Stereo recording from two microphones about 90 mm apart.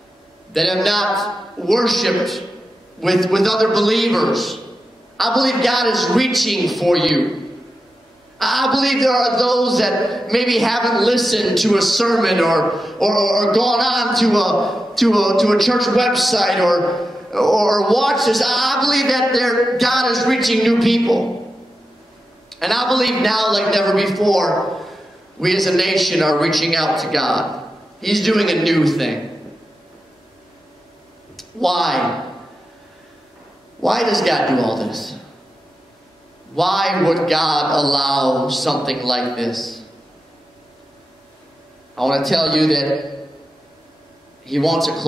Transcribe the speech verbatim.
that have not worshiped with, with other believers. I believe God is reaching for you. I believe there are those that maybe haven't listened to a sermon or, or, or gone on to a, to a, to a church website or, or watched this. I believe that there, God is reaching new people. And I believe now, like never before, we as a nation are reaching out to God. He's doing a new thing. Why? Why does God do all this? Why would God allow something like this? I want to tell you that He wants a close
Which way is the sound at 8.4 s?
Centre (ahead or behind).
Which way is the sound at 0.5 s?
Centre (ahead or behind).